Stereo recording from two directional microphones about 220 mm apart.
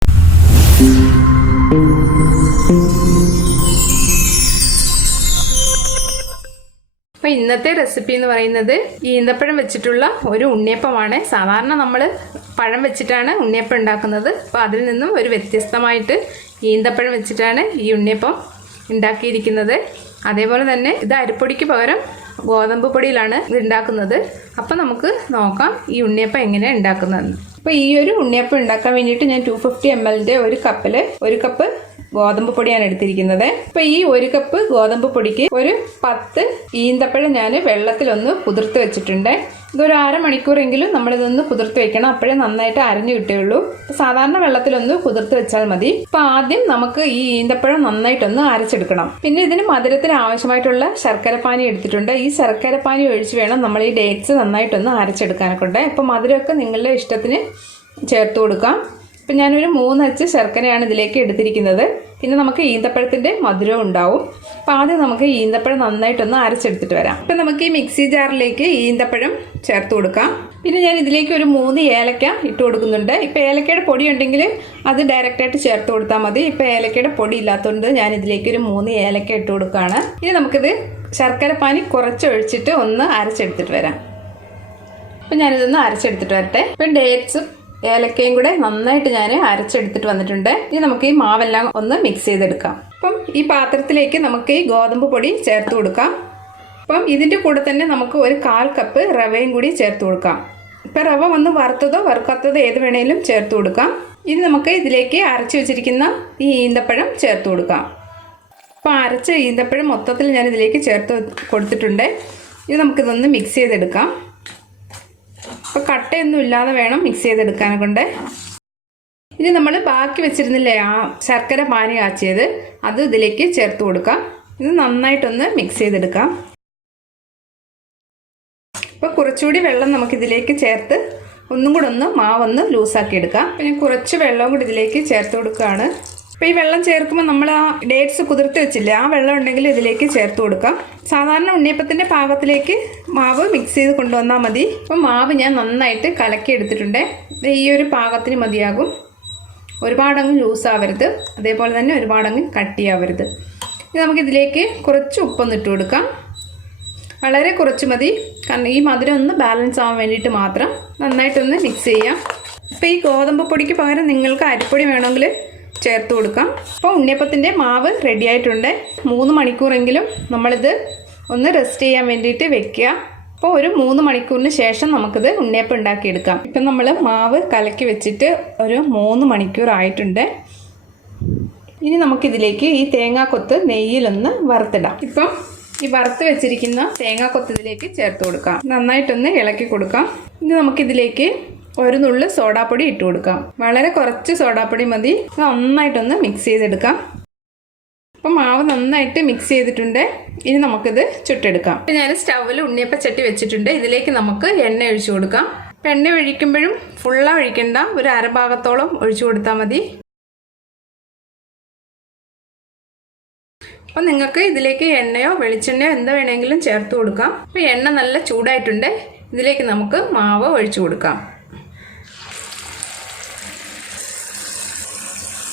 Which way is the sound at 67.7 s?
35° right (ahead or behind).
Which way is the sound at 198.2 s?
40° right (ahead or behind).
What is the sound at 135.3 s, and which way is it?
A woman's voice, 35° right (ahead or behind).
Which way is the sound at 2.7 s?
Centre (ahead or behind).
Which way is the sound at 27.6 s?
25° right (ahead or behind).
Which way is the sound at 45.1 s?
25° right (ahead or behind).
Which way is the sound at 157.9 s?
40° right (ahead or behind).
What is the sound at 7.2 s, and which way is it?
A woman's voice, 50° right (ahead or behind).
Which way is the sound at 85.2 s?
25° right (ahead or behind).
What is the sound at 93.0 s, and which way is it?
A woman's voice, 35° right (ahead or behind).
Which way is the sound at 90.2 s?
20° right (ahead or behind).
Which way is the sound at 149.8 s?
40° right (ahead or behind).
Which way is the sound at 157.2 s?
40° right (ahead or behind).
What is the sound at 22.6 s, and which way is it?
A woman's voice, 50° right (ahead or behind).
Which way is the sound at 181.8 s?
30° right (ahead or behind).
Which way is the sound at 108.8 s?
40° right (ahead or behind).